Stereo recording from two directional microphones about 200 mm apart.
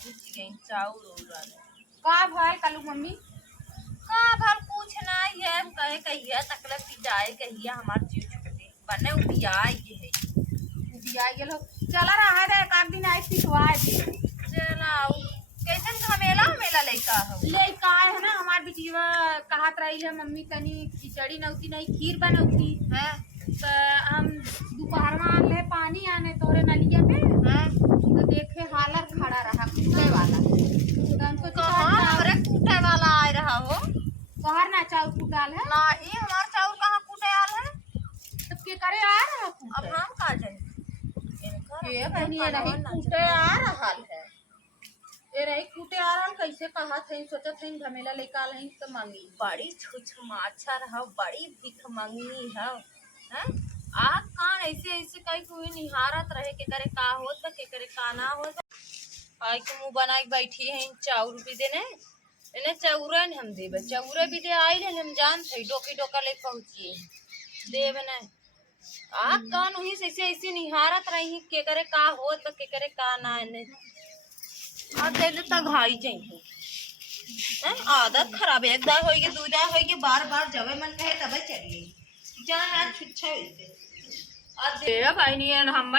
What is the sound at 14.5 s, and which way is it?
Speech, 5° left (ahead or behind).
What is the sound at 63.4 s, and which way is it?
A woman's voice, 5° right (ahead or behind).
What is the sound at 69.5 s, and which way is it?
A woman's voice, 30° right (ahead or behind).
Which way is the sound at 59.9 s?
30° right (ahead or behind).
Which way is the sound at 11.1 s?
10° right (ahead or behind).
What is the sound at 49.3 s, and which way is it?
Speech, 10° left (ahead or behind).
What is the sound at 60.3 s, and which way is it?
Speech, 30° right (ahead or behind).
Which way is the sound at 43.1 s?
15° right (ahead or behind).